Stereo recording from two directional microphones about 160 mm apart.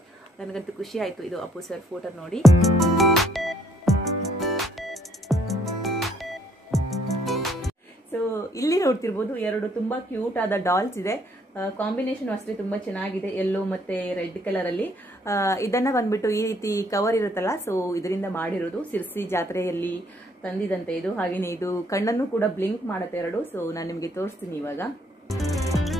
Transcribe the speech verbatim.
ನನಗಂತೂ ಖುಷಿ ಆಯಿತು ಇದು ಅಪ್ಪು ಸರ್ ಫೋಟೋ ನೋಡಿ. ಸೊ ಇಲ್ಲಿ ನೋಡ್ತಿರ್ಬೋದು ಎರಡು ತುಂಬಾ ಕ್ಯೂಟ್ ಆದ ಡಾಲ್ಸ್ ಇದೆ. ಕಾಂಬಿನೇಷನ್ ಅಷ್ಟೇ ತುಂಬಾ ಚೆನ್ನಾಗಿದೆ, ಯೆಲ್ಲೋ ಮತ್ತೆ ರೆಡ್ ಕಲರ್ ಅಲ್ಲಿ. ಇದನ್ನ ಬಂದ್ಬಿಟ್ಟು ಈ ರೀತಿ ಕವರ್ ಇರುತ್ತಲ್ಲ, ಸೊ ಇದರಿಂದ ಮಾಡಿರೋದು. ಸಿರ್ಸಿ ಜಾತ್ರೆಯಲ್ಲಿ ತಂದಿದಂತೆ ಇದು. ಹಾಗೇನೆ ಇದು ಕಣ್ಣನ್ನು ಕೂಡ ಬ್ಲಿಂಕ್ ಮಾಡುತ್ತೆ ಎರಡು. ಸೊ ನಾನು ನಿಮಗೆ ತೋರಿಸ್ತೀನಿ ಇವಾಗ.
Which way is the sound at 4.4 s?
Centre (ahead or behind).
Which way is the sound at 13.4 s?
10° left (ahead or behind).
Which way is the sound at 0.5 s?
5° left (ahead or behind).